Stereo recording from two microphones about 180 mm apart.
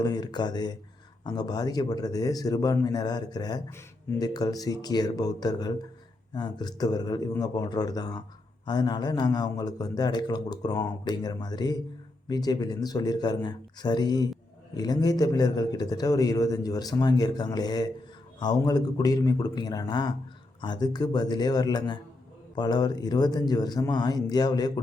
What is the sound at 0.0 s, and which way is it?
Speech, 20° left (ahead or behind).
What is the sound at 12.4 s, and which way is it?
A man's voice, 20° left (ahead or behind).